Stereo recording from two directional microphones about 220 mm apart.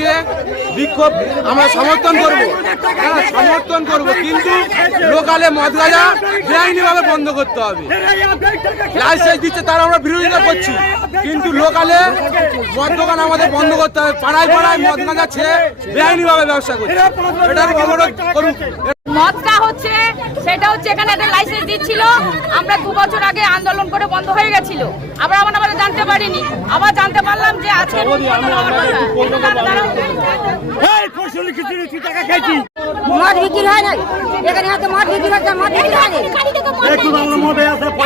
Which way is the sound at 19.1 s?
Centre (ahead or behind).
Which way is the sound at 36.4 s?
25° right (ahead or behind).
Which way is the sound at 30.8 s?
50° left (ahead or behind).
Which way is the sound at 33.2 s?
Centre (ahead or behind).